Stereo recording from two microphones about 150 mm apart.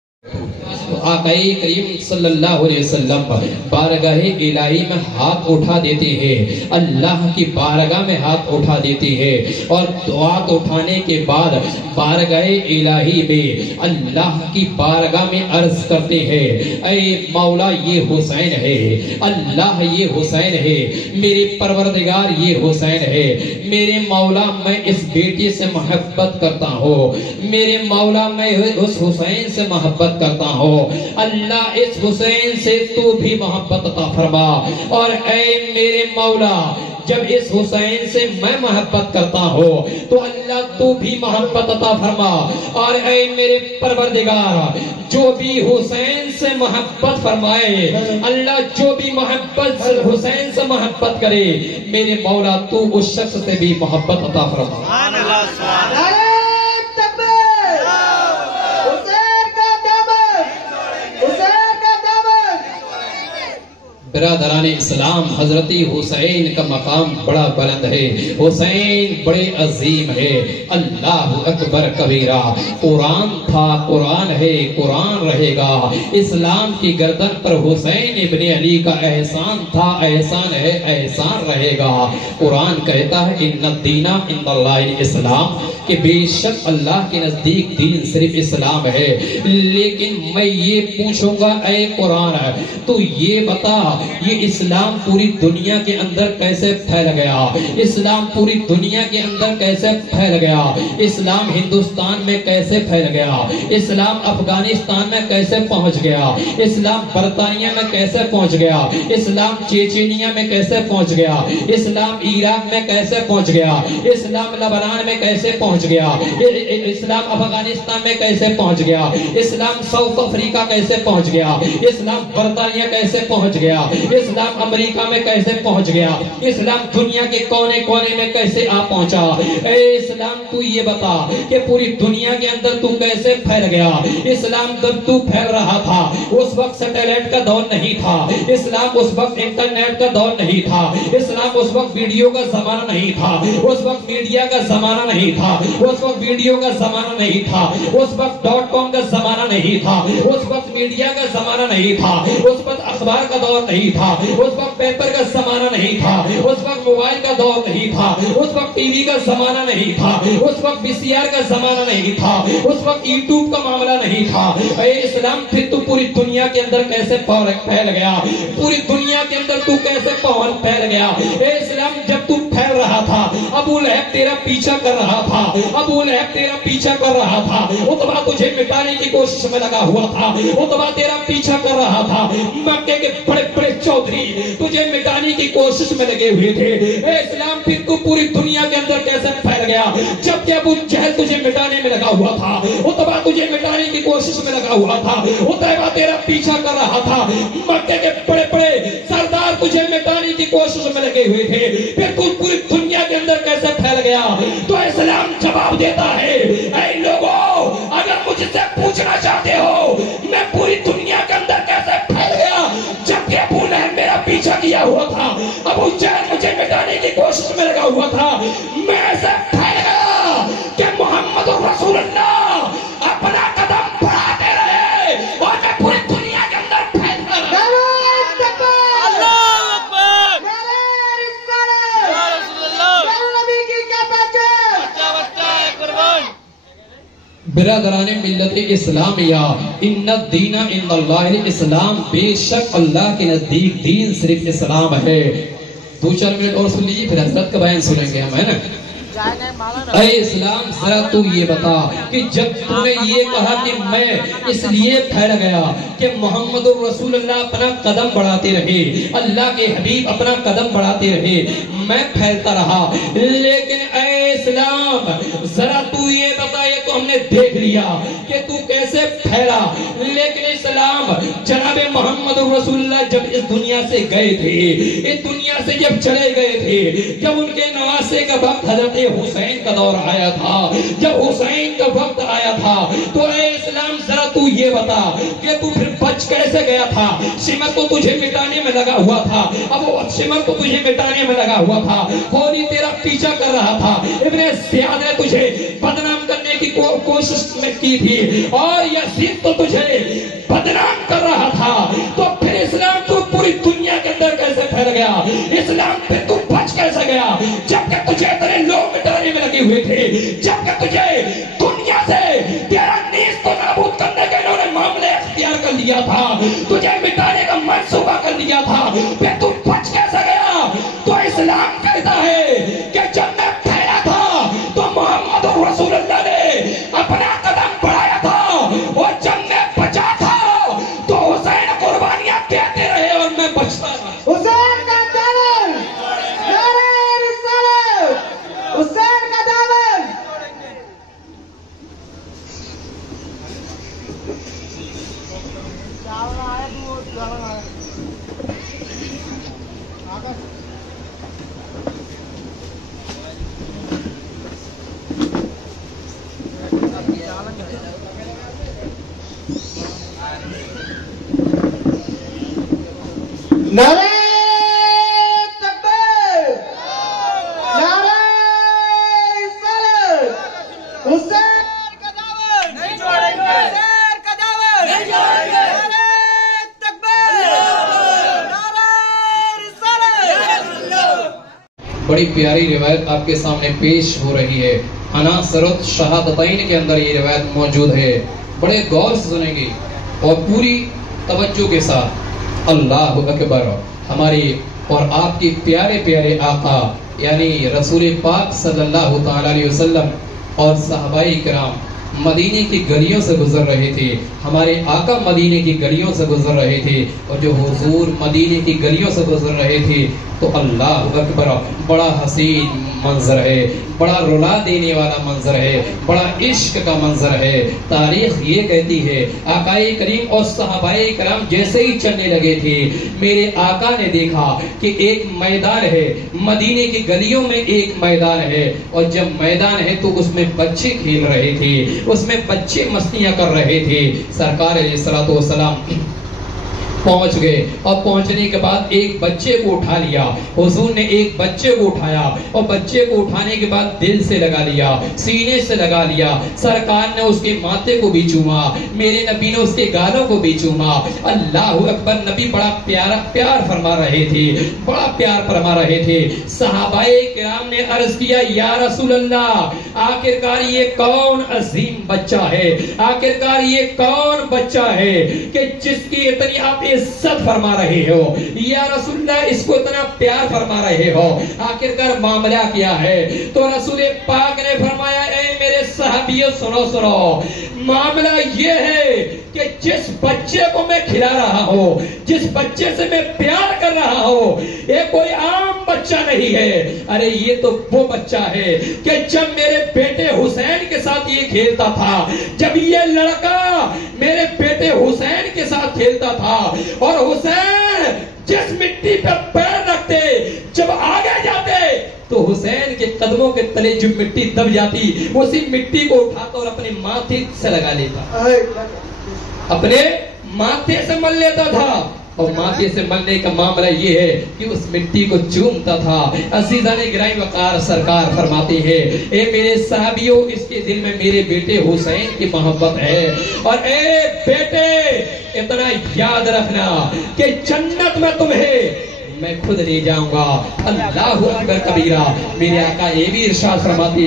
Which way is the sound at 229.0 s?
35° right (ahead or behind).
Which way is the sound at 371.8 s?
35° left (ahead or behind).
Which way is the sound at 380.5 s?
65° right (ahead or behind).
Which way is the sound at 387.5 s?
35° left (ahead or behind).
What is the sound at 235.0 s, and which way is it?
Battle cry, 50° right (ahead or behind).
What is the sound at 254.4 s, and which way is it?
A man's voice, 30° left (ahead or behind).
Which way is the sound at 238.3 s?
35° left (ahead or behind).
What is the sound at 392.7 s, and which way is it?
A man's voice, 40° left (ahead or behind).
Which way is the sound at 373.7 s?
40° left (ahead or behind).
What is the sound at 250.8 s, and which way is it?
A man's voice, 30° left (ahead or behind).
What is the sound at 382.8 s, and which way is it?
A man's voice, 35° left (ahead or behind).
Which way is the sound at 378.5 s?
40° left (ahead or behind).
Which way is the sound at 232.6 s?
45° right (ahead or behind).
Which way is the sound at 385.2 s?
35° left (ahead or behind).